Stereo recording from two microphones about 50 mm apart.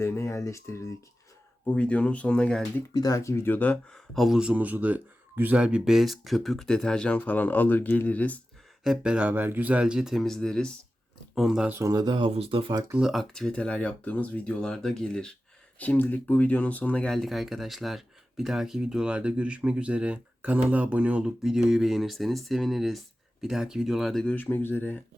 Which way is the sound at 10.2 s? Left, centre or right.
Centre.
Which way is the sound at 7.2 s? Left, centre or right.
Left.